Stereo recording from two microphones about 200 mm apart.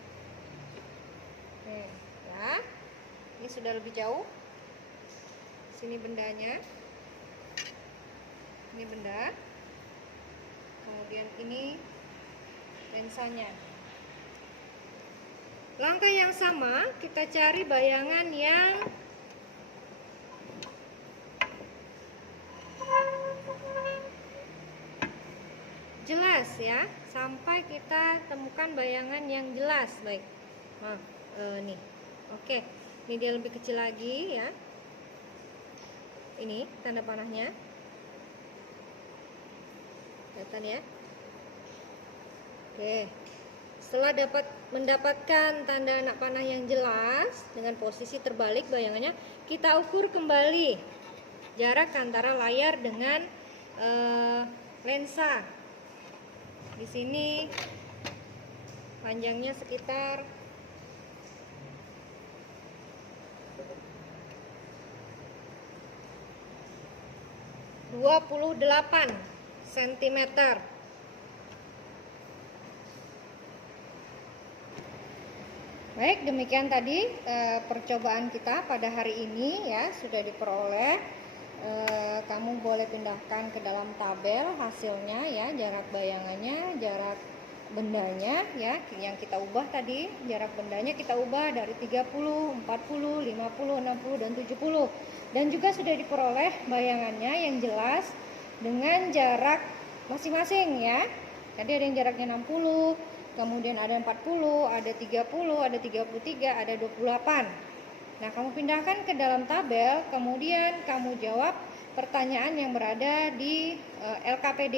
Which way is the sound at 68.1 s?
25° right (ahead or behind).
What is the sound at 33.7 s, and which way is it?
A woman's voice, 25° right (ahead or behind).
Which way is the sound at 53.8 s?
35° right (ahead or behind).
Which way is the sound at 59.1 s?
30° right (ahead or behind).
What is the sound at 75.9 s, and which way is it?
Speech, 20° right (ahead or behind).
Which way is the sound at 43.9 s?
25° right (ahead or behind).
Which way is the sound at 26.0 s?
30° right (ahead or behind).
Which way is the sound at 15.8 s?
35° right (ahead or behind).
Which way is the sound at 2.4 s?
20° right (ahead or behind).